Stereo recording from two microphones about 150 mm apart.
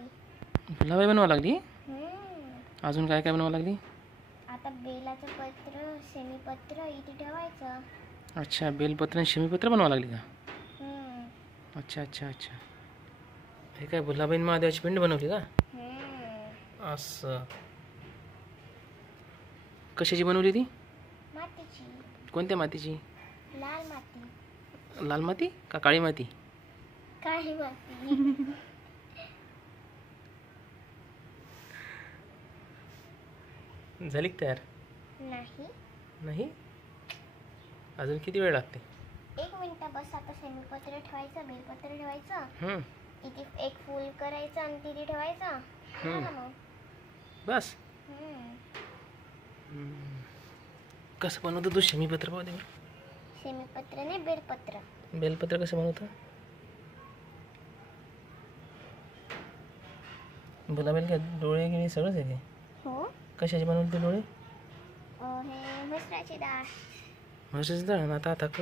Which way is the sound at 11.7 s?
Centre (ahead or behind).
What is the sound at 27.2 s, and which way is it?
A child's voice, 30° left (ahead or behind).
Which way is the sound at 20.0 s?
5° left (ahead or behind).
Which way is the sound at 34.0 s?
5° right (ahead or behind).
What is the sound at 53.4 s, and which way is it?
A woman's voice, 30° left (ahead or behind).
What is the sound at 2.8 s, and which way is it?
Speech, centre (ahead or behind).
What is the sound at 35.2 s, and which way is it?
A woman's voice, 60° left (ahead or behind).